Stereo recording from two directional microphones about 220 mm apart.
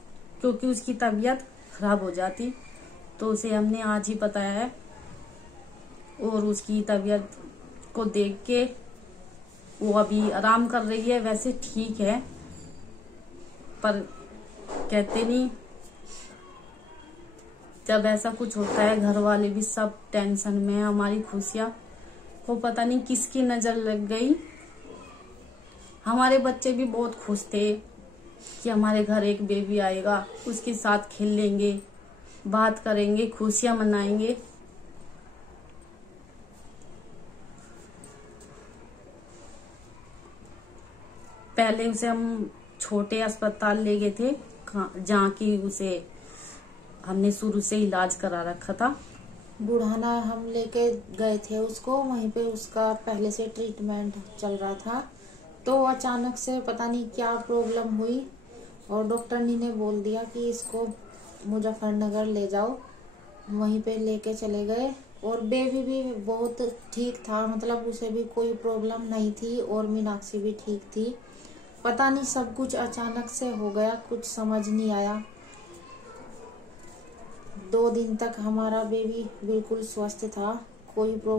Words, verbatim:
क्योंकि उसकी तबीयत खराब हो जाती। तो उसे हमने आज ही बताया है और उसकी तबीयत को देख के वो अभी आराम कर रही है। वैसे ठीक है, पर कहते नहीं, जब ऐसा कुछ होता है घर वाले भी सब टेंशन में है। हमारी खुशियां को पता नहीं किसकी नजर लग गई। हमारे बच्चे भी बहुत खुश थे कि हमारे घर एक बेबी आएगा, उसके साथ खेलेंगे, बात करेंगे, खुशियां मनाएंगे। पहले उसे हम छोटे अस्पताल ले गए थे जहाँ की उसे हमने शुरू से इलाज करा रखा था। बुढ़ाना हम लेके गए थे उसको, वहीं पे उसका पहले से ट्रीटमेंट चल रहा था। तो अचानक से पता नहीं क्या प्रॉब्लम हुई और डॉक्टरनी ने बोल दिया कि इसको मुजफ्फरनगर ले जाओ। वहीं पे लेके चले गए और बेबी भी बहुत ठीक था, मतलब उसे भी कोई प्रॉब्लम नहीं थी और मीनाक्षी भी ठीक थी। पता नहीं सब कुछ अचानक से हो गया, कुछ समझ नहीं आया। दो दिन तक हमारा बेबी बिल्कुल स्वस्थ था, कोई प्रॉब्लम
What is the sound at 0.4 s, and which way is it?
A woman's voice, 10° left (ahead or behind).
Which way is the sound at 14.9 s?
10° left (ahead or behind).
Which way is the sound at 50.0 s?
15° right (ahead or behind).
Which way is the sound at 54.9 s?
15° right (ahead or behind).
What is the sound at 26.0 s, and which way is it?
A woman's voice, 10° left (ahead or behind).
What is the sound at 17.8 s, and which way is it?
A woman's voice, 10° left (ahead or behind).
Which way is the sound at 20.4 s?
10° left (ahead or behind).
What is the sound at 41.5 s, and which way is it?
Speech, 10° left (ahead or behind).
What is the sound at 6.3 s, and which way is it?
A woman's voice, 10° left (ahead or behind).